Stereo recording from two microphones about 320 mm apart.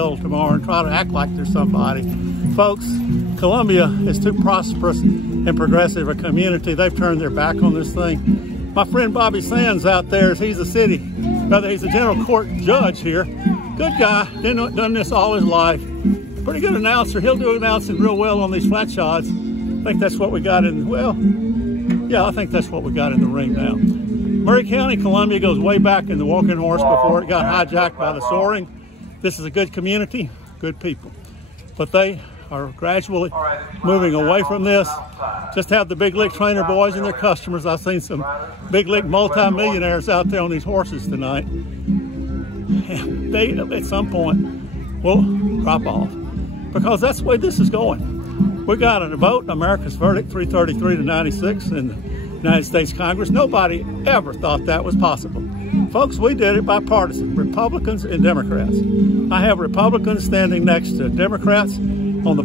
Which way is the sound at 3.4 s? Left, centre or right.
Centre.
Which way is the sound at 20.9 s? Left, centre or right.
Centre.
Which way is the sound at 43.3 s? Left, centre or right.
Centre.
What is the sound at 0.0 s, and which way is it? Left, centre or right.
Speech, centre.